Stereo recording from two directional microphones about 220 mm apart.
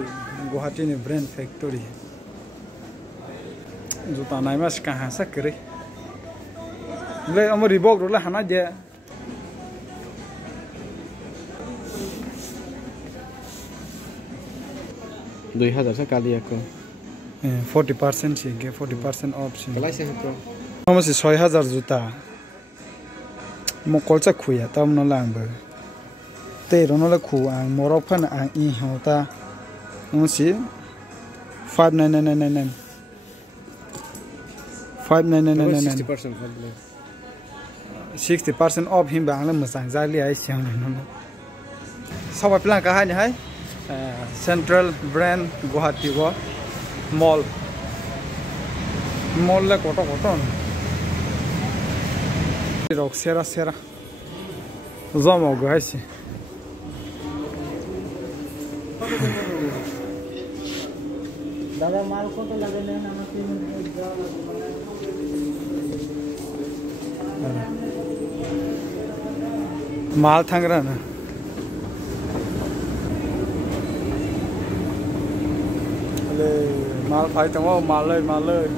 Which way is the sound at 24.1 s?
5° left (ahead or behind).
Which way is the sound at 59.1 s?
5° left (ahead or behind).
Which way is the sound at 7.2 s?
5° left (ahead or behind).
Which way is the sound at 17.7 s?
5° right (ahead or behind).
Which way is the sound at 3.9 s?
5° left (ahead or behind).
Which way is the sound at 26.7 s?
15° left (ahead or behind).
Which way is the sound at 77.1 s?
10° right (ahead or behind).